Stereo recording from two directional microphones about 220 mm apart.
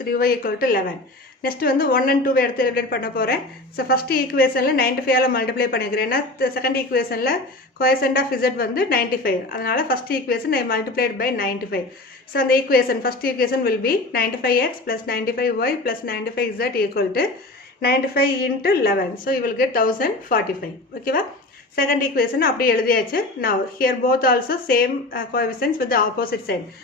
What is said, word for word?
Three Y equal to eleven. Next வந்து one and டூவை எடுத்து ரெகுலேட் பண்ண போகிறேன். ஸோ ஃபஸ்ட் ஈக்குவேஷனில் நைன்டி ஃபைவ்ல மல்டிப்ளை பண்ணிக்கிறேன். ஏன்னா செகண்ட் ஈக்குவேஷனில் கோஎஃபிஷியன்ட் ஆஃப் இசட் வந்து நைன்டி ஃபைவ். அதனால் first equation I multiplied by ninety five. So அந்த equation first equation will be ninety five X plus ninety five Y plus ninety five Z equal to ninety-five into eleven. So you will get one thousand forty-five. Okay va? Second equation அப்படியே எழுதியாச்சு. Now here both also same uh, coefficients with the opposite sign.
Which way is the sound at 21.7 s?
40° left (ahead or behind).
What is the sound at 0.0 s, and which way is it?
A woman's voice, 45° left (ahead or behind).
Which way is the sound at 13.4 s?
40° left (ahead or behind).